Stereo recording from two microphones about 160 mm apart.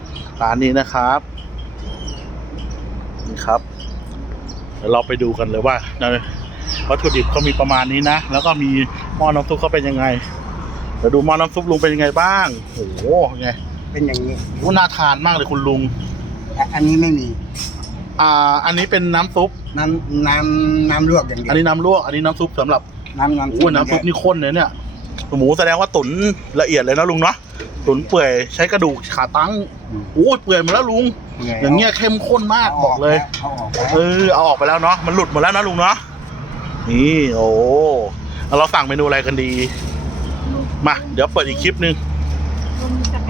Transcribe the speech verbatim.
ร้านนี้นะครับนี่ครับเดี๋ยวเราไปดูกันเลยว่าวัตถุดิบเขามีประมาณนี้นะแล้วก็มีหม้อน้ำซุปเขาเป็นยังไงเดี๋ยวดูหม้อน้ำซุปลุงเป็นยังไงบ้างโอ้โหไงเป็นอย่างนี้โอ้น่าทานมากเลยคุณลุงอันนี้ไม่มีอ่าอันนี้เป็นน้ำซุปน้ำน้ำน้ำลวกอย่างเดียวอันนี้น้ำลวกอันนี้น้ำซุปสำหรับน้ำน้ำซุปน้ำซุปนี่ข้นเลยเนี่ยหมูแสดงว่าตุ๋นละเอียดเลยนะลุงเนาะตุ๋นเปื่อยใช้กระดูกขาตั้งโอ้เปื่อยหมดแล้วลุงอย่างเงี้ยเข้มข้นมากบอกเลยเออเอาออกไปแล้วเนาะมันหลุดหมดแล้วนะลุงเนาะนี่โอ้เราสั่งเมนูอะไรกันดีมาเดี๋ยวเปิดอีกคลิปนึง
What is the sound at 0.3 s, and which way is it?
Speech, 5° left (ahead or behind).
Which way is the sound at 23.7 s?
40° right (ahead or behind).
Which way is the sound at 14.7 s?
30° right (ahead or behind).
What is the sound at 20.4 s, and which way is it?
Speech, 45° left (ahead or behind).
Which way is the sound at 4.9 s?
5° left (ahead or behind).